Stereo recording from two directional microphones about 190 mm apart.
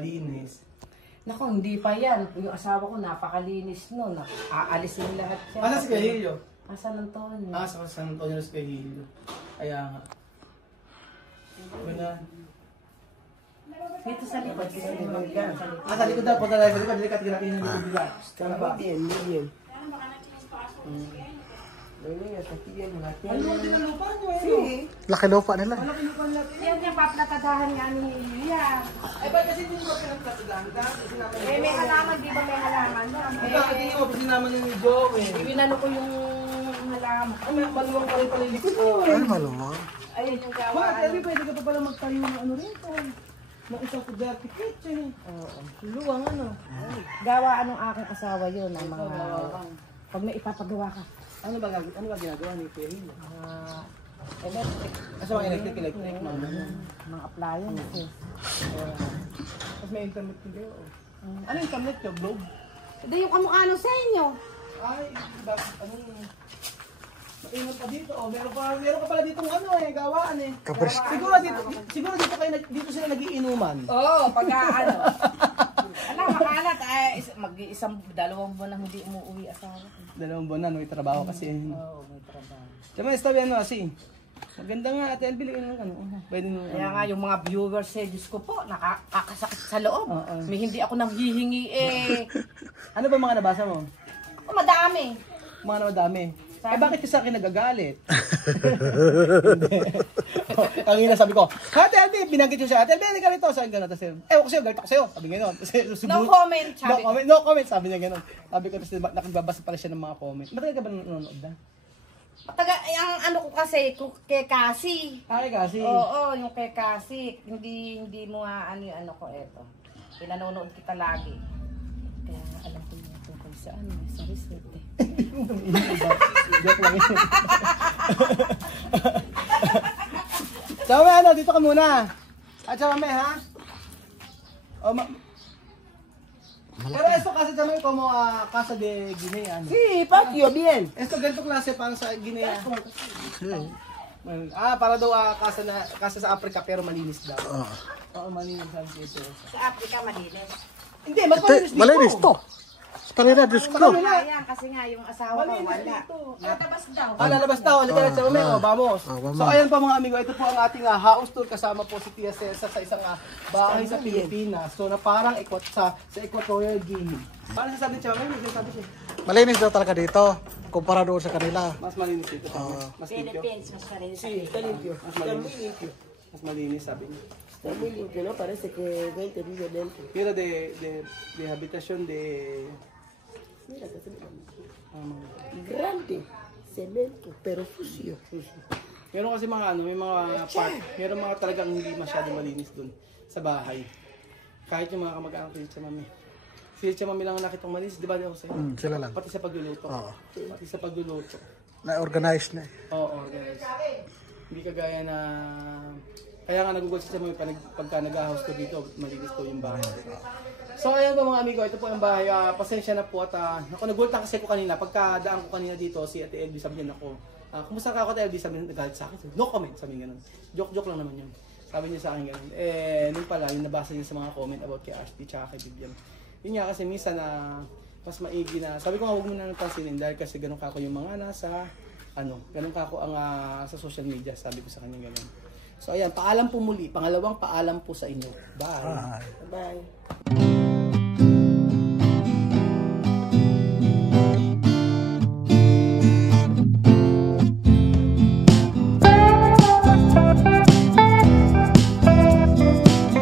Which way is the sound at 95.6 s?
45° right (ahead or behind).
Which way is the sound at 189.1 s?
35° right (ahead or behind).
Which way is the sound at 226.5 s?
35° right (ahead or behind).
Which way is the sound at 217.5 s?
35° right (ahead or behind).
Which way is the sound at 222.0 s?
35° right (ahead or behind).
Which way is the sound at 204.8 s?
35° right (ahead or behind).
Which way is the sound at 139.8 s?
35° right (ahead or behind).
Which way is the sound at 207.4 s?
30° right (ahead or behind).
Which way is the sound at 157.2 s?
25° right (ahead or behind).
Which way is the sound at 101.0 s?
30° right (ahead or behind).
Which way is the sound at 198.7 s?
10° right (ahead or behind).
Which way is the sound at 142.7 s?
5° right (ahead or behind).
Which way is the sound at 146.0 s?
35° right (ahead or behind).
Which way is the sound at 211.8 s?
30° right (ahead or behind).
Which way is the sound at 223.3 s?
35° right (ahead or behind).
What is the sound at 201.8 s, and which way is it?
A man's voice, 10° right (ahead or behind).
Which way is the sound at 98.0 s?
5° right (ahead or behind).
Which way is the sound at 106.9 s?
35° right (ahead or behind).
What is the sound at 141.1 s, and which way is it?
Speech, 10° right (ahead or behind).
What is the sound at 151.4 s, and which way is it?
Speech, centre (ahead or behind).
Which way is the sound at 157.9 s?
Centre (ahead or behind).